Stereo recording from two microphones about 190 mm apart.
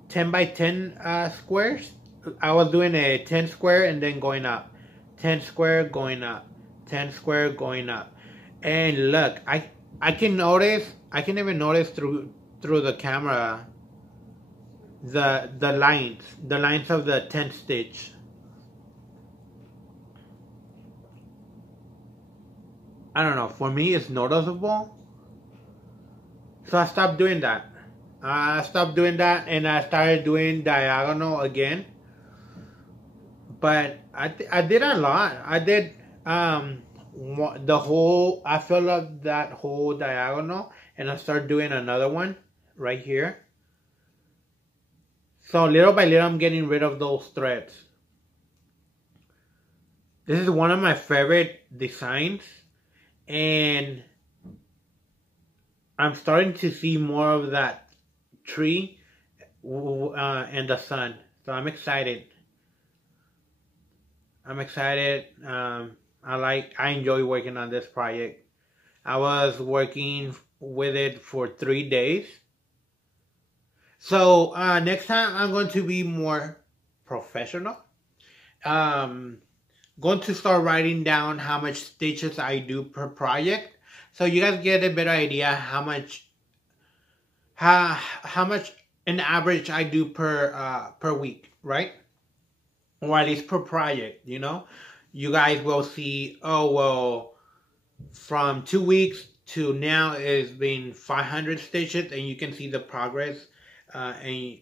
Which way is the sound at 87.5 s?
Centre (ahead or behind).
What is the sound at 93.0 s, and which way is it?
Speech, centre (ahead or behind).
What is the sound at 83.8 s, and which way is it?
Speech, centre (ahead or behind).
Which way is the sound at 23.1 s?
15° right (ahead or behind).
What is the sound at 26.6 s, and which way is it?
Speech, 10° right (ahead or behind).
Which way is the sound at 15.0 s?
10° right (ahead or behind).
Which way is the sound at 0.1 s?
10° right (ahead or behind).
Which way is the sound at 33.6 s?
5° right (ahead or behind).